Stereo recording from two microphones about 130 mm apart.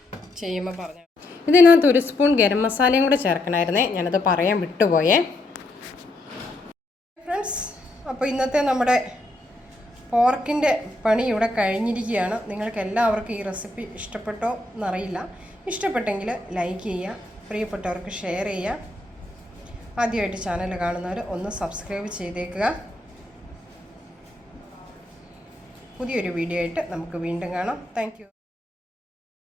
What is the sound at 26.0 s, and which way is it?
A woman's voice, 10° right (ahead or behind).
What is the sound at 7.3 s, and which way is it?
A woman's voice, 10° right (ahead or behind).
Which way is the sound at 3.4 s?
90° left.